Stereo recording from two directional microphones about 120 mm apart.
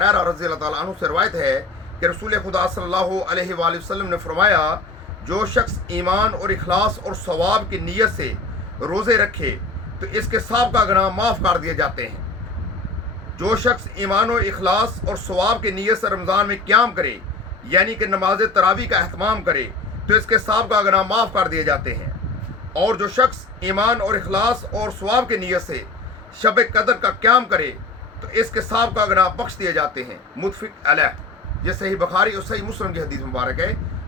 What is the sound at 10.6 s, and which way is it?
Speech, 30° right (ahead or behind).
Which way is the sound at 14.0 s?
25° right (ahead or behind).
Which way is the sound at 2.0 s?
30° right (ahead or behind).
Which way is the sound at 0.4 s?
5° right (ahead or behind).